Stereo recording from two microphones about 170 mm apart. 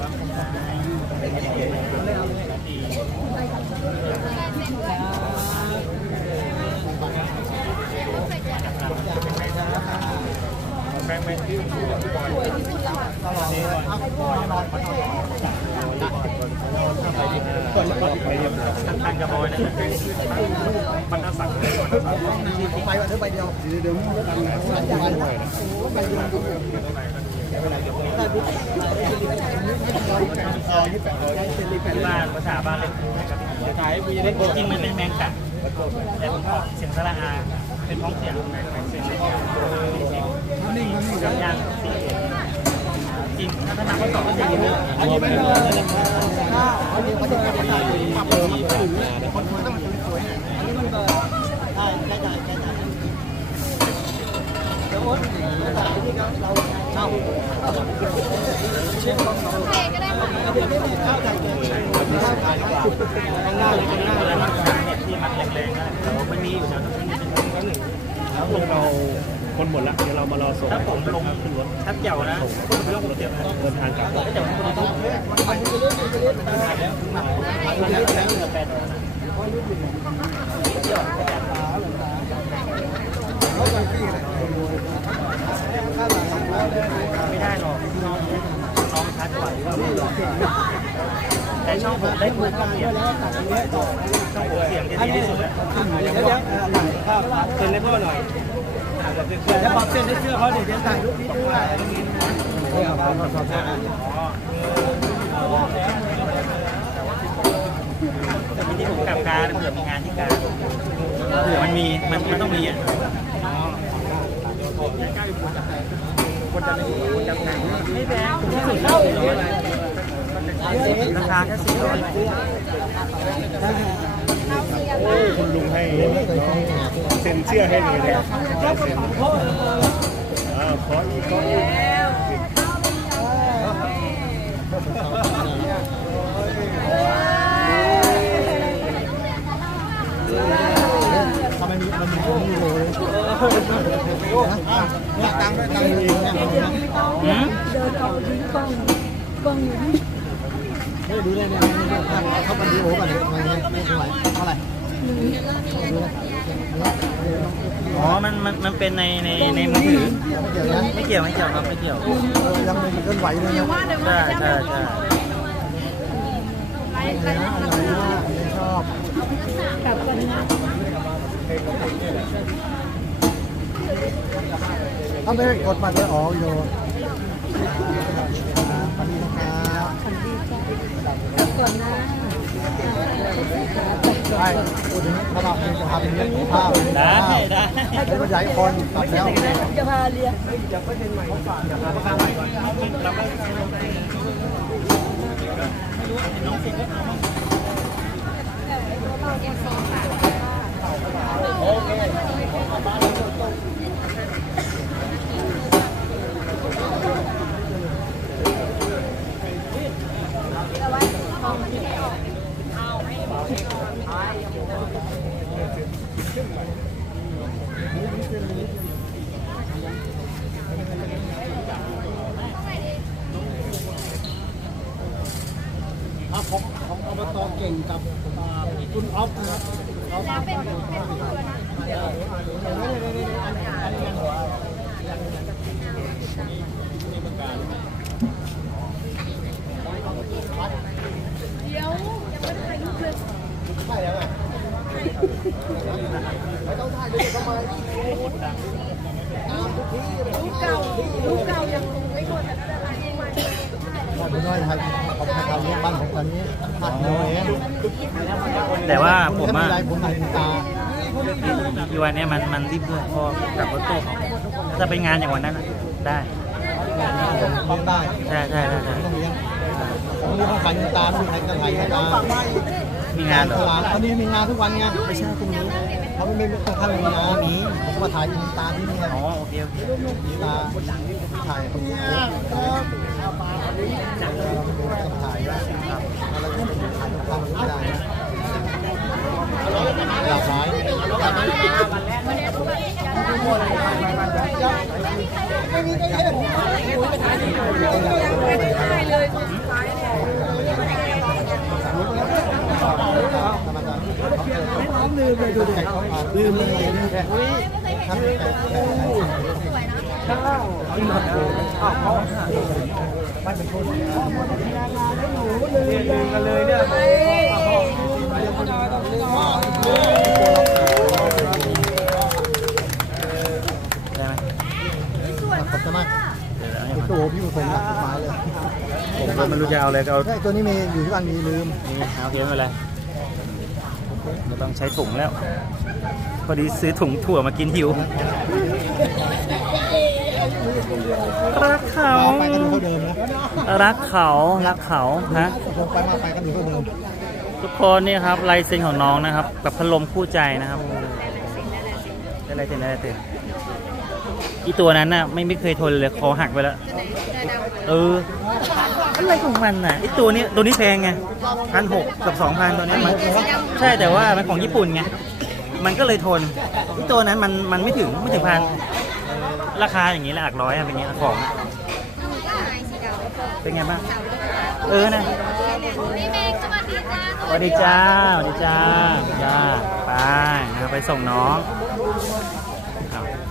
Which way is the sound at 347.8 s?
10° right (ahead or behind).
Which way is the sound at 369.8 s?
Centre (ahead or behind).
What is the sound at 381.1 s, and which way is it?
Speech, 15° right (ahead or behind).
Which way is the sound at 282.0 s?
15° right (ahead or behind).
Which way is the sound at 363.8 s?
5° right (ahead or behind).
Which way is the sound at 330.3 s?
20° left (ahead or behind).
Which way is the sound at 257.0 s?
30° left (ahead or behind).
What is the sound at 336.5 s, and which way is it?
Speech, 15° right (ahead or behind).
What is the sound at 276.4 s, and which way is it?
Speech, 40° left (ahead or behind).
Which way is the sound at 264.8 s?
5° left (ahead or behind).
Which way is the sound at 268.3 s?
5° right (ahead or behind).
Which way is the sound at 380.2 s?
15° left (ahead or behind).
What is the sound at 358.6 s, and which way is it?
Chatter, 25° right (ahead or behind).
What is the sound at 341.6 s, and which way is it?
Speech, 15° right (ahead or behind).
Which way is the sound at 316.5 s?
15° right (ahead or behind).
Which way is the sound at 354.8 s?
5° right (ahead or behind).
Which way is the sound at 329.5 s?
20° right (ahead or behind).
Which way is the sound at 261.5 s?
Centre (ahead or behind).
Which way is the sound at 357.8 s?
10° right (ahead or behind).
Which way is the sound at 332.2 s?
25° right (ahead or behind).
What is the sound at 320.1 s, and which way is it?
Music, 30° right (ahead or behind).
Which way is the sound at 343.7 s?
10° right (ahead or behind).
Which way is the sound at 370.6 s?
15° right (ahead or behind).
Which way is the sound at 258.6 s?
15° right (ahead or behind).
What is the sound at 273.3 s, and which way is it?
Speech, 40° left (ahead or behind).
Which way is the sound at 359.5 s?
15° right (ahead or behind).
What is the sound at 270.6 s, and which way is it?
Speech, 40° left (ahead or behind).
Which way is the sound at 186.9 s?
30° right (ahead or behind).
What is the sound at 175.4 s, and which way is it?
Speech, 20° left (ahead or behind).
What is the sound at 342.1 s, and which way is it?
Speech, 45° left (ahead or behind).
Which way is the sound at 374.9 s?
15° right (ahead or behind).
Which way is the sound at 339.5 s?
30° right (ahead or behind).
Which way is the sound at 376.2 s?
5° right (ahead or behind).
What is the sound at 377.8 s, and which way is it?
Speech, 15° left (ahead or behind).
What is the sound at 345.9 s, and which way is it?
Speech, 55° left (ahead or behind).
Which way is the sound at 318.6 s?
30° right (ahead or behind).